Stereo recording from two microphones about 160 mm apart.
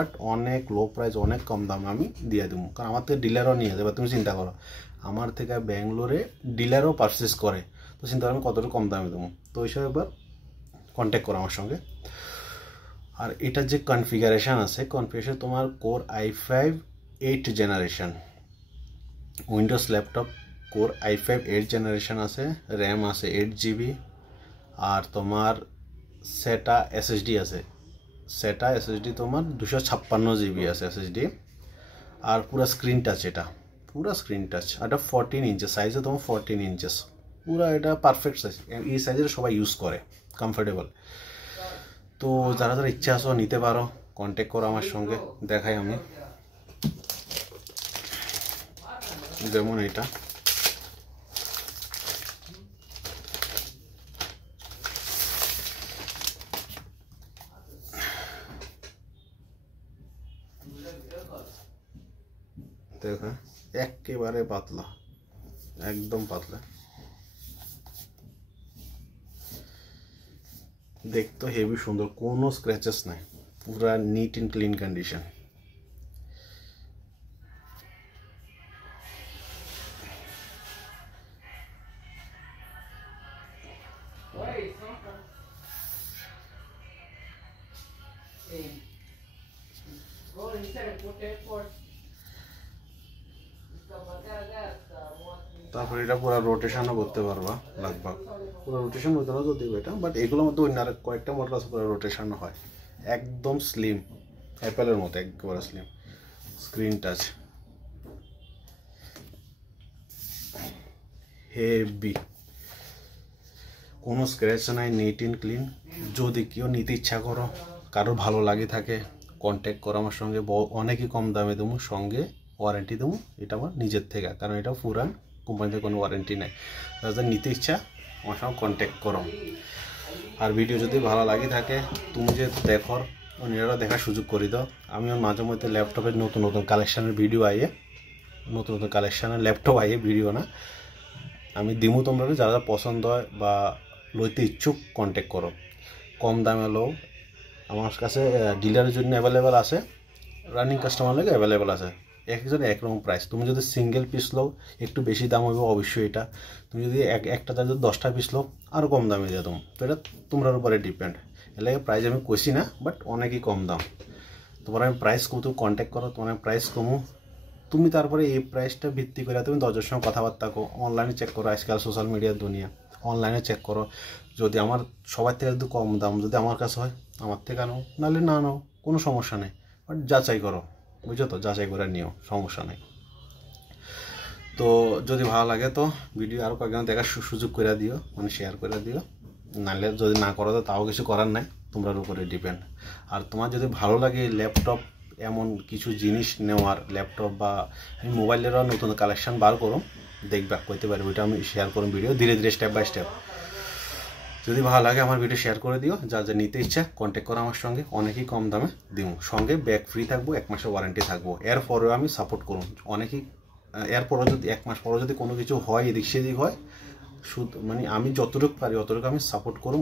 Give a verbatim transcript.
অনেক low price অনেক কম দামে আমি দিয়ে দেবো, কারণ আমার থেকে ডিলারও নিয়ে যাবে। তুমি চিন্তা করো আমার থেকে ব্যাঙ্গালোরে ডিলারও পারচেস করে, তো চিন্তা করো আমি কতটুকু কম দামে দেবো। তো ওইসব একবার কন্ট্যাক্ট করো আমার সঙ্গে। আর এটার যে কনফিগারেশান আছে, কনফিগারেশন তোমার core I five eight generation, Windows laptop core I five eight generation আছে, র্যাম আছে এইট জিবি, আর তোমার সেটা এসএসডি আছে, সেটা এসএসডি তোমার দুশো ছাপ্পান্ন জিবি আছে এসএসডি, আর পুরো স্ক্রিন টাচ, এটা পুরো স্ক্রিন টাচ, এটা ফোরটিন ইঞ্চেস সাইজে তোমার ফোরটিন ইঞ্চেস পুরো, এটা পারফেক্ট সাইজ, এই সাইজের সবাই ইউজ করে, কমফোর্টেবল। তো যারা যারা ইচ্ছা আসো নিতে পারো, কন্ট্যাক্ট করো আমার সঙ্গে। দেখাই আমি, যেমন এটা দেখা একেবারে পাতলা, একদম পাতলা, দেখতে হেভি সুন্দর, কোনো স্ক্র্যাচেস নাই, পুরা নিট এন্ড ক্লিন কন্ডিশন। তারপরে এটা পুরো রোটেশনও করতে পারবা, লাগভাগ পুরো রোটেশন হতে না যদি এটা, বাট এগুলোর মধ্যে অন্য আরেক কয়েকটা মডেল আছে পুরো রোটেশনও হয়, একদম স্লিম অ্যাপেলের মতো, একেবারে স্লিম, স্ক্রিন টাচ হেভি, কোনো স্ক্র্যাচ নাই, নিট এন্ড ক্লিন। যদি কেউ নিতে ইচ্ছা করো, কারো ভালো লাগে থাকে, কন্ট্যাক্ট করো আমার সঙ্গে, অনেকই কম দামে দেবো, সঙ্গে ওয়ারেন্টি দেবো, এটা আমার নিজের থেকে, কারণ এটা পুরান কোম্পানিতে কোনো ওয়ারেন্টি নেই। যাদের নিতে ইচ্ছা আমার সঙ্গে কন্ট্যাক্ট করো। আর ভিডিও যদি ভালো লাগে থাকে, তুমি যে দেখো অন্যরা দেখার সুযোগ করে দাও। আমি ওর মাঝে মধ্যে ল্যাপটপের নতুন নতুন কালেকশানের ভিডিও আইয়ে, নতুন নতুন কালেকশানের ল্যাপটপ আইয়ে ভিডিও না আমি দিমু, তোমরা যারা পছন্দ হয় বা লইতে ইচ্ছুক কন্ট্যাক্ট করো। কম দামে লো আমার কাছে ডিলারের জন্য অ্যাভেলেবেল আছে, রানিং কাস্টমার লাগে অ্যাভেলেবেল আছে, একজন একরকম প্রাইস। তুমি যদি সিঙ্গেল পিস লো একটু বেশি দাম হবে অবশ্যই, এটা তুমি যদি এক একটা যদি দশটা পিস লো আরও কম দামে দিয়ে দাম, তো এটা তোমার উপরে ডিপেন্ড। এর লাগে প্রাইস আমি কইছি না, বাট অনেকই কম দাম। তোমার আমি প্রাইস কম, তুমি কন্ট্যাক্ট করো, তোমার আমি প্রাইস কমু, তুমি তারপরে এই প্রাইসটা ভিত্তি করে তুমি দশজনের সঙ্গে কথাবার্তা করো, অনলাইনে চেক করো, আজকাল সোশ্যাল মিডিয়ার দুনিয়া, অনলাইনে চেক করো। যদি আমার সবার থেকে যদি কম দাম যদি আমার কাছে হয়, আমার থেকে আনো, নাহলে না নাও, কোনো সমস্যা নেই, বাট যাচাই করো, বুঝছো তো, যাচাই করে নিও, সমস্যা নেই। তো যদি ভালো লাগে তো ভিডিও আরও কয়েকজন দেখার সুযোগ করে দিও, মানে শেয়ার করে দিও, নাহলে যদি না করো তো তাও কিছু করার নাই, তোমরার উপরে ডিপেন্ড। আর তোমার যদি ভালো লাগে ল্যাপটপ এমন কিছু জিনিস নেওয়ার, ল্যাপটপ বা আমি মোবাইলেরও নতুন কালেকশান বার করো, দেখবা করতে পারবো, এটা আমি শেয়ার করুন ভিডিও ধীরে ধীরে স্টেপ বাই স্টেপ। যদি ভালো লাগে আমার ভিডিও শেয়ার করে দিও, যা যা নিতে ইচ্ছা কন্ট্যাক্ট করো আমার সঙ্গে, অনেকই কম দামে দিব, সঙ্গে ব্যাগ ফ্রি থাকবো, এক মাসের ওয়ারেন্টি থাকবো। এরপরেও আমি সাপোর্ট করুন, অনেকেই এরপরেও যদি এক মাস পরেও যদি কোনো কিছু হয়, এদিক সেদিক হয়, শুধু মানে আমি যতটুকু পারি অতটুকু আমি সাপোর্ট করুন।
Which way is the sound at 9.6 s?
5° right (ahead or behind).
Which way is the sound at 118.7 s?
5° left (ahead or behind).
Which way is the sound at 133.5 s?
5° left (ahead or behind).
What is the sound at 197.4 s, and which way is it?
Speech, 10° left (ahead or behind).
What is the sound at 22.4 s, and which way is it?
Speech, 5° left (ahead or behind).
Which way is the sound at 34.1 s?
5° left (ahead or behind).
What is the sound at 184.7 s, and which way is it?
Speech, 10° left (ahead or behind).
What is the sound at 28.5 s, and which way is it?
Speech, 10° left (ahead or behind).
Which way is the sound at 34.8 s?
10° right (ahead or behind).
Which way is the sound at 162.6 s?
10° right (ahead or behind).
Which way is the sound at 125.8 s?
5° left (ahead or behind).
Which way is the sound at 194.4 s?
5° right (ahead or behind).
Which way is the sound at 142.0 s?
15° left (ahead or behind).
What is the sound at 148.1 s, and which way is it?
Speech, 25° right (ahead or behind).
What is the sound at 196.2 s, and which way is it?
Speech, 10° left (ahead or behind).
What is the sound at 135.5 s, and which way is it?
Speech, 10° left (ahead or behind).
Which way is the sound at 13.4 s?
10° left (ahead or behind).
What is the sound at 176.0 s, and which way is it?
Speech, 5° left (ahead or behind).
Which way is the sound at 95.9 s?
Centre (ahead or behind).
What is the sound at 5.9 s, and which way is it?
Speech, 10° right (ahead or behind).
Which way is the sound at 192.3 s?
10° left (ahead or behind).